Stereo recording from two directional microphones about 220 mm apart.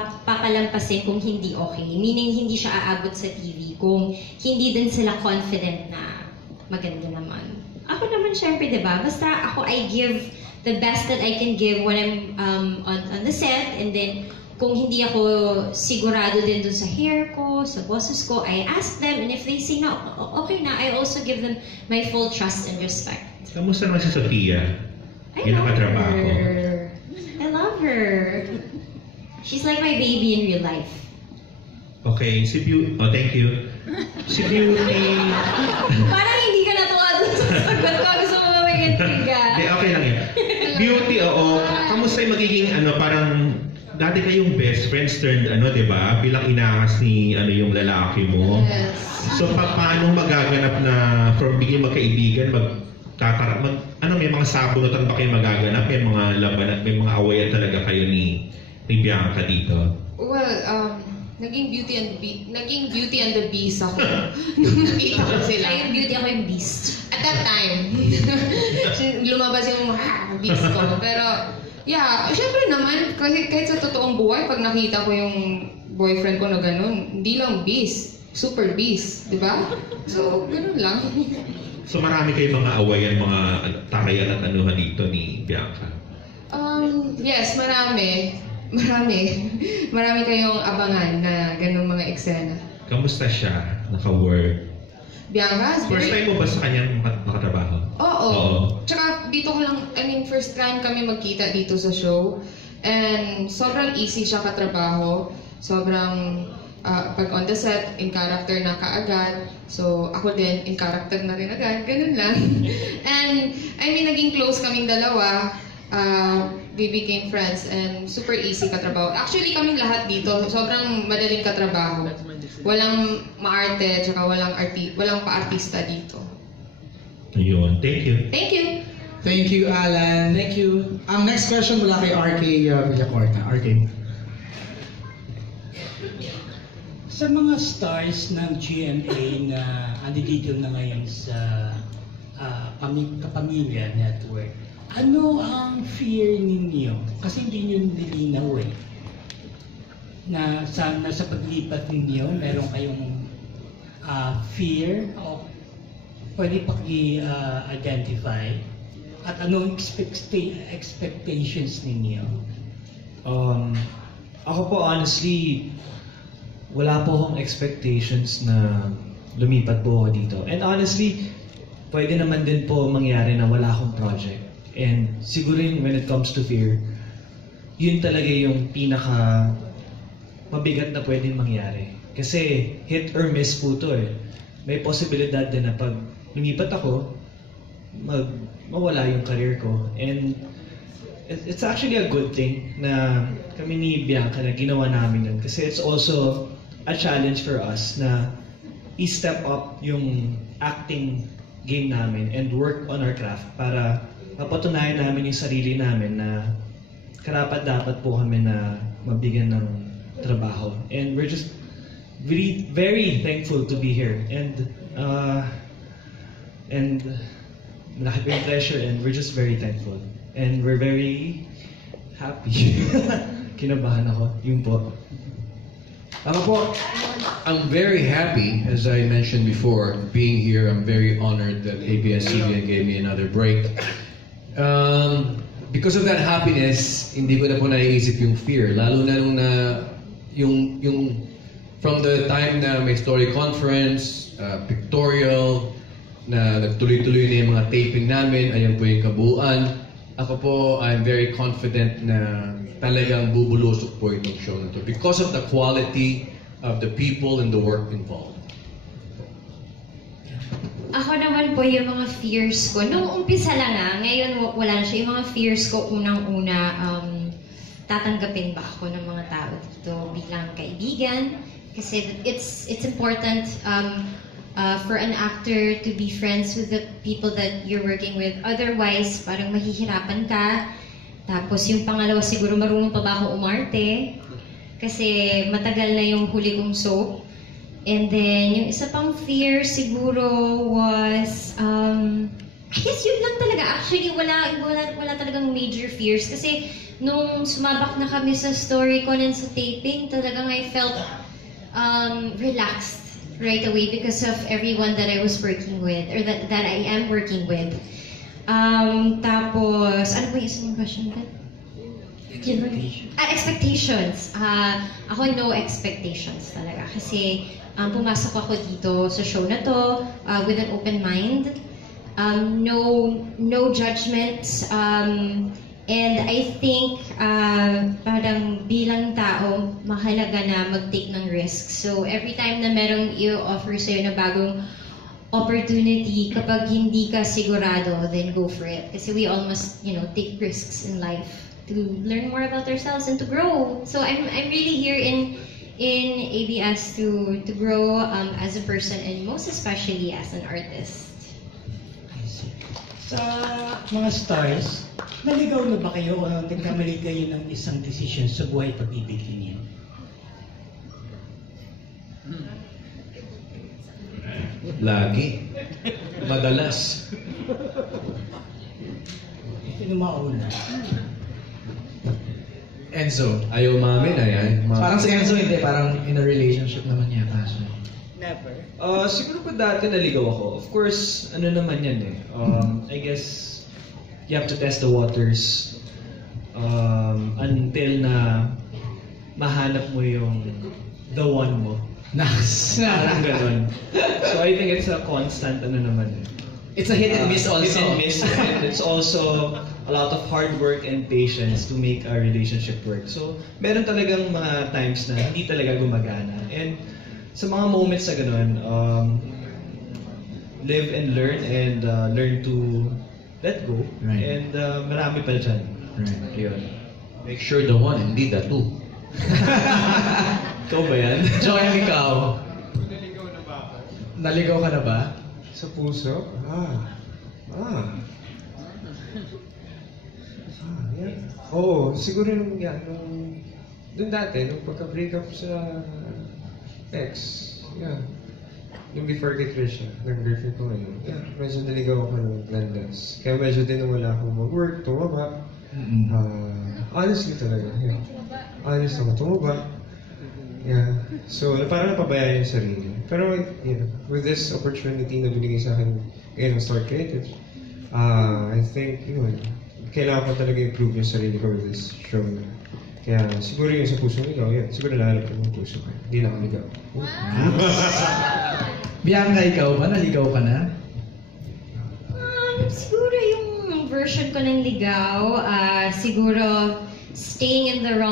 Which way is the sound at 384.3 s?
40° right (ahead or behind).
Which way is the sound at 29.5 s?
45° right (ahead or behind).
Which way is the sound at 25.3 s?
45° right (ahead or behind).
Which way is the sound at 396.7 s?
40° right (ahead or behind).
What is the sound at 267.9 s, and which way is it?
A woman's voice, 45° right (ahead or behind).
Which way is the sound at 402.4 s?
40° right (ahead or behind).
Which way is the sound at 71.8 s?
45° right (ahead or behind).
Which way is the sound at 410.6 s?
45° right (ahead or behind).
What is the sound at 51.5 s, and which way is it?
A man's voice, 45° right (ahead or behind).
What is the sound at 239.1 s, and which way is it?
Mantra, 45° right (ahead or behind).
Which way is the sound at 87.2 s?
45° right (ahead or behind).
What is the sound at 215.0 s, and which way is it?
Speech, 40° right (ahead or behind).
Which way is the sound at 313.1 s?
40° right (ahead or behind).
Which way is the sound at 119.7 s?
45° right (ahead or behind).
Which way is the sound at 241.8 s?
45° right (ahead or behind).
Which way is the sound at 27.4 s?
45° right (ahead or behind).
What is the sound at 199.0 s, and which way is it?
Speech, 40° right (ahead or behind).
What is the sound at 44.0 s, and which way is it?
A man's voice, 45° right (ahead or behind).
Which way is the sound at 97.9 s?
45° right (ahead or behind).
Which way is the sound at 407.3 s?
40° right (ahead or behind).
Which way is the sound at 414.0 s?
40° right (ahead or behind).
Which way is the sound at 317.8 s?
40° right (ahead or behind).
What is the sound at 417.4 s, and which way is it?
Speech, 40° right (ahead or behind).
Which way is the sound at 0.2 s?
45° right (ahead or behind).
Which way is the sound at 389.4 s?
40° right (ahead or behind).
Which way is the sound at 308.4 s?
45° right (ahead or behind).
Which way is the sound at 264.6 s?
45° right (ahead or behind).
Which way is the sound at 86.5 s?
45° right (ahead or behind).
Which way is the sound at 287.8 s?
45° right (ahead or behind).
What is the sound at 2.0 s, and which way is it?
A woman's voice, 45° right (ahead or behind).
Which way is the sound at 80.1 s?
45° right (ahead or behind).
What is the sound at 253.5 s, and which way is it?
A man's voice, 40° right (ahead or behind).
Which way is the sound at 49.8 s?
45° right (ahead or behind).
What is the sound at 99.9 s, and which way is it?
A woman's voice, 45° right (ahead or behind).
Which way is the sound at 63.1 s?
45° right (ahead or behind).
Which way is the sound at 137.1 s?
45° right (ahead or behind).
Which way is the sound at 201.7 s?
45° right (ahead or behind).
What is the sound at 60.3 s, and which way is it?
A man's voice, 45° right (ahead or behind).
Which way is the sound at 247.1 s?
40° right (ahead or behind).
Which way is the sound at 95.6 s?
45° right (ahead or behind).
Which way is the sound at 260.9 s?
40° right (ahead or behind).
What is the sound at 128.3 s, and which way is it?
A man's voice, 45° right (ahead or behind).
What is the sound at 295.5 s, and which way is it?
A woman's voice, 45° right (ahead or behind).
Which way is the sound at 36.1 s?
45° right (ahead or behind).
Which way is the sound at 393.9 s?
40° right (ahead or behind).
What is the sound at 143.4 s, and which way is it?
Music, 45° right (ahead or behind).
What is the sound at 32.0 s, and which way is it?
A man's voice, 45° right (ahead or behind).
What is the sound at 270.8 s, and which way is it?
A woman's voice, 45° right (ahead or behind).